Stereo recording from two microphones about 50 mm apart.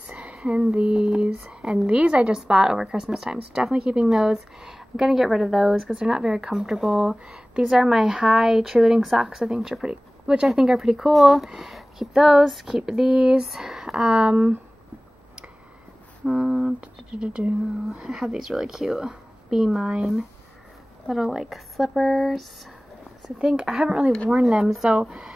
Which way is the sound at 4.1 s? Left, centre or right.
Centre.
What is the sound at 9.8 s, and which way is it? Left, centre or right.
Speech, centre.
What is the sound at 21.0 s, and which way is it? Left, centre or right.
Speech, centre.